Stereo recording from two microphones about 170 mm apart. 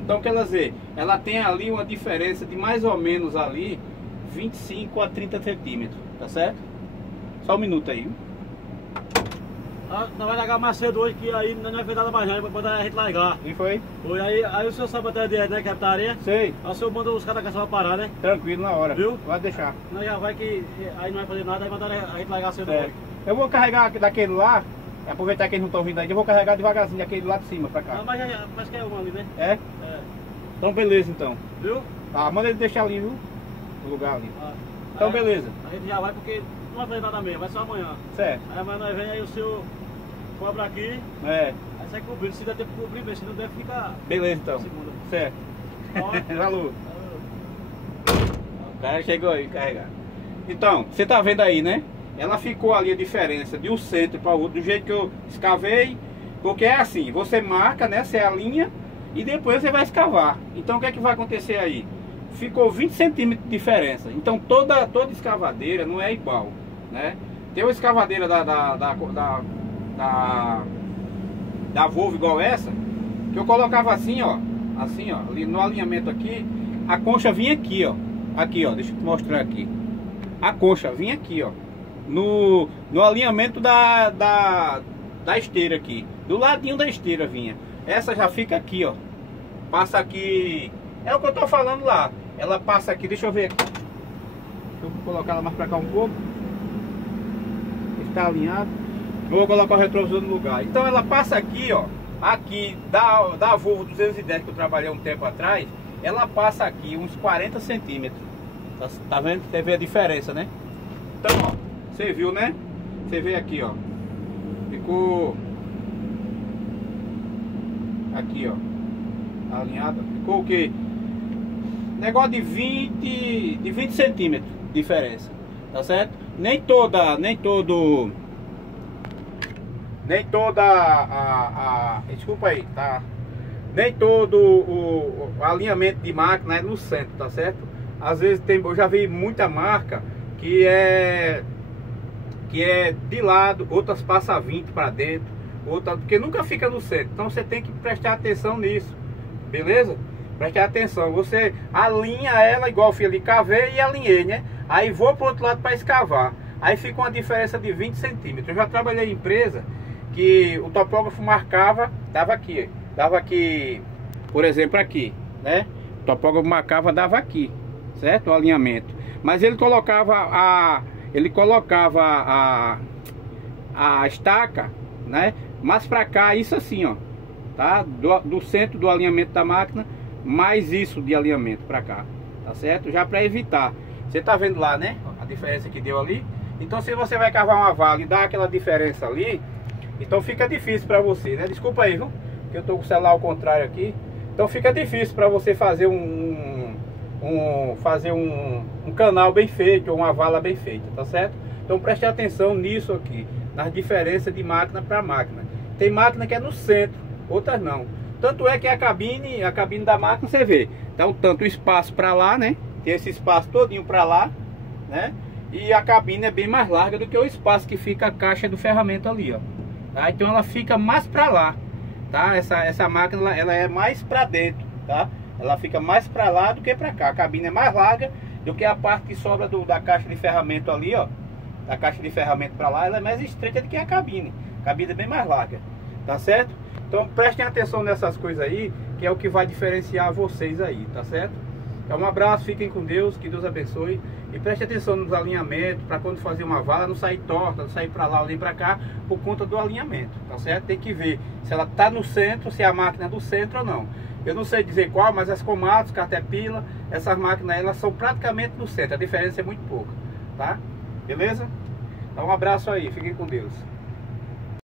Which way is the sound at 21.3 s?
25° left (ahead or behind).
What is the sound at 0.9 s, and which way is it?
Speech, 40° right (ahead or behind).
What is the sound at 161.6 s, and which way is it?
Speech, 10° right (ahead or behind).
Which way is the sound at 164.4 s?
70° right (ahead or behind).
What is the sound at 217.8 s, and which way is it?
Speech, 85° right.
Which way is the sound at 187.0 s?
20° right (ahead or behind).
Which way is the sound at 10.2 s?
25° left (ahead or behind).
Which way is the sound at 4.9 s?
40° right (ahead or behind).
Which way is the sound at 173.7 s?
65° right (ahead or behind).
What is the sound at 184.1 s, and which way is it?
Speech, 30° right (ahead or behind).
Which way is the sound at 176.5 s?
75° right (ahead or behind).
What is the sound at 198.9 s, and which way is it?
Speech, 5° right (ahead or behind).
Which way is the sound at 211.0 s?
85° right.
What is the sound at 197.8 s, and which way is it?
Speech, 5° right (ahead or behind).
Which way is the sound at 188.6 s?
10° right (ahead or behind).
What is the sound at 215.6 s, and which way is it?
Speech, 60° right (ahead or behind).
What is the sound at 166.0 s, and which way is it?
Speech, 60° right (ahead or behind).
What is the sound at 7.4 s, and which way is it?
Speech, 35° right (ahead or behind).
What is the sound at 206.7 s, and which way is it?
Speech, 10° right (ahead or behind).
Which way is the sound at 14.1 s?
25° left (ahead or behind).